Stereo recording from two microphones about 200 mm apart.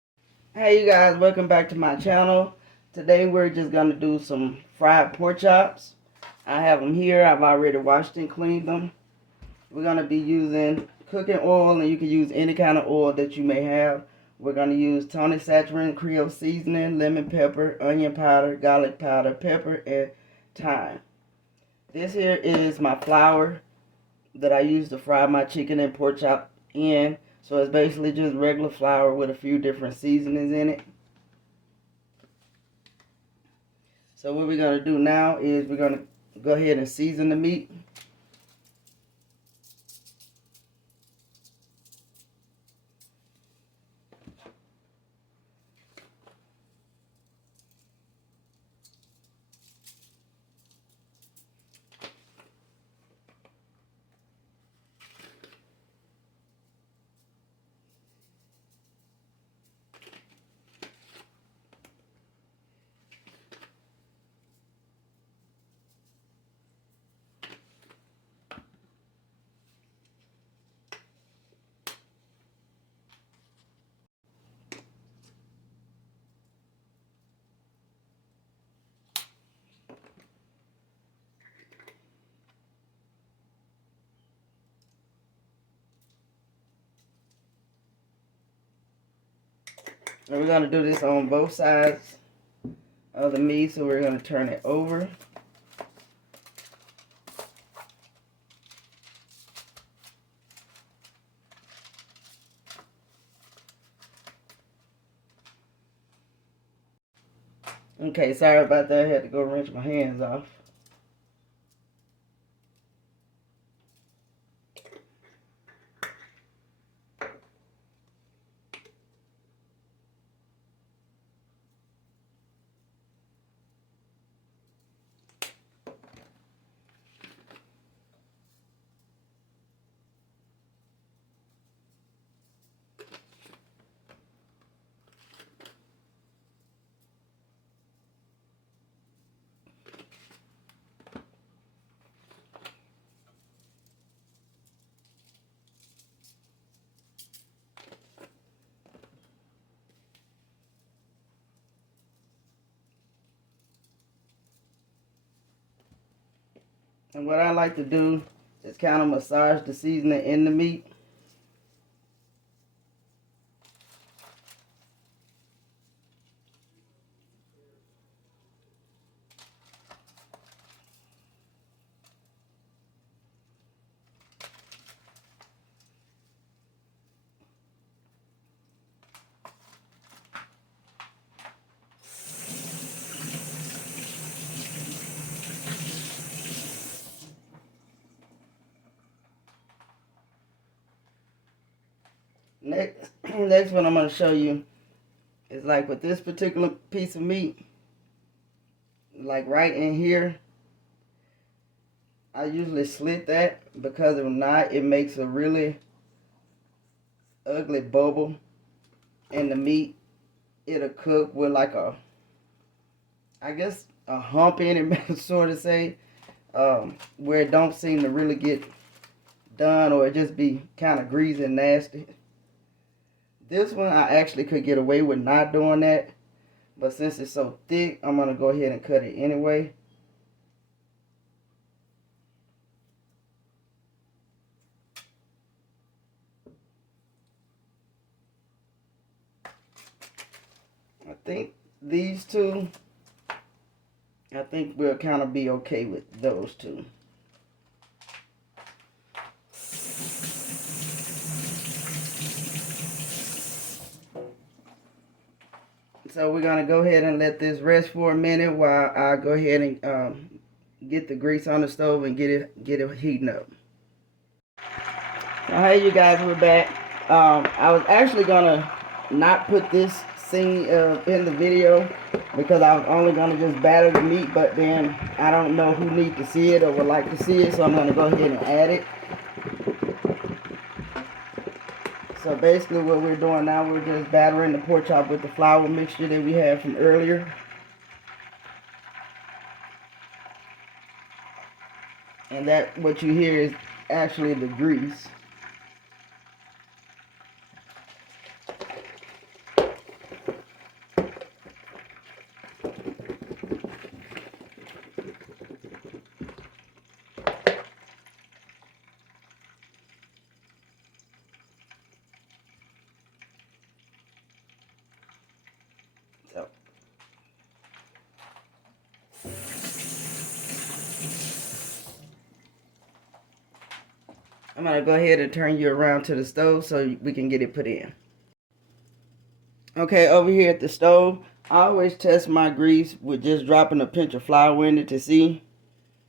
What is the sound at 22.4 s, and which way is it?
Speech, 40° right (ahead or behind).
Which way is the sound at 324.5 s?
50° right (ahead or behind).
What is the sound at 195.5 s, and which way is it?
Speech, 50° right (ahead or behind).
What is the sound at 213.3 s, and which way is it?
Speech, 45° right (ahead or behind).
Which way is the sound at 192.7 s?
40° right (ahead or behind).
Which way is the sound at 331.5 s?
45° right (ahead or behind).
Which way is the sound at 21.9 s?
40° right (ahead or behind).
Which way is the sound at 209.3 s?
45° right (ahead or behind).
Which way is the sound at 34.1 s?
40° right (ahead or behind).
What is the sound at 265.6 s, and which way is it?
Speech, 40° right (ahead or behind).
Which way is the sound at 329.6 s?
40° right (ahead or behind).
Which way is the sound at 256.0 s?
55° right (ahead or behind).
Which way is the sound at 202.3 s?
45° right (ahead or behind).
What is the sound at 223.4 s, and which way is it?
Speech, 45° right (ahead or behind).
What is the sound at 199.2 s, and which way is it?
Speech, 50° right (ahead or behind).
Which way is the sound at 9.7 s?
35° right (ahead or behind).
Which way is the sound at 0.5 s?
45° right (ahead or behind).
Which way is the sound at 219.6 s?
45° right (ahead or behind).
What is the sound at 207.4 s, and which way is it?
Speech, 45° right (ahead or behind).